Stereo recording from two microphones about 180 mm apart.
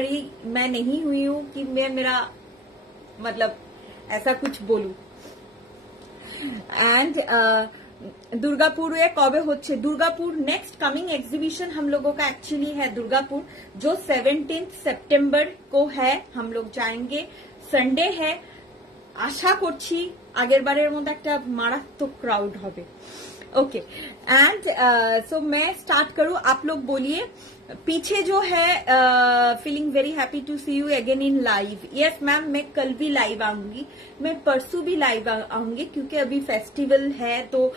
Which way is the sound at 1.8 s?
20° right (ahead or behind).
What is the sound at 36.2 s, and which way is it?
A woman's voice, 20° right (ahead or behind).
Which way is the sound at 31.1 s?
20° right (ahead or behind).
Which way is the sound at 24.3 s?
20° right (ahead or behind).